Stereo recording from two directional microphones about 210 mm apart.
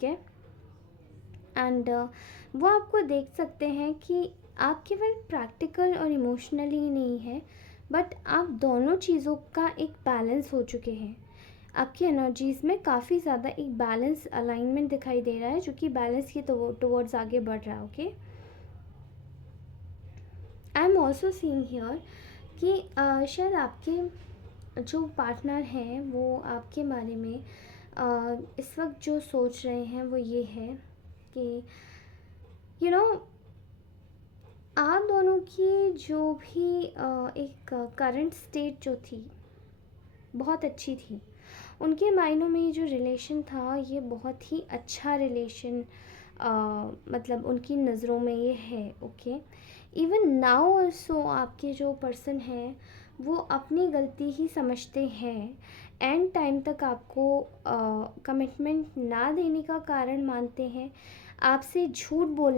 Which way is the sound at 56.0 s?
40° left (ahead or behind).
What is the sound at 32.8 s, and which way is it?
A woman's voice, 50° left (ahead or behind).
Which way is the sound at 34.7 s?
50° left (ahead or behind).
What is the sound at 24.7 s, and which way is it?
A woman's voice, 50° left (ahead or behind).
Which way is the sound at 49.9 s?
40° left (ahead or behind).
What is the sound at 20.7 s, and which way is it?
Speech, 40° left (ahead or behind).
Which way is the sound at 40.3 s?
45° left (ahead or behind).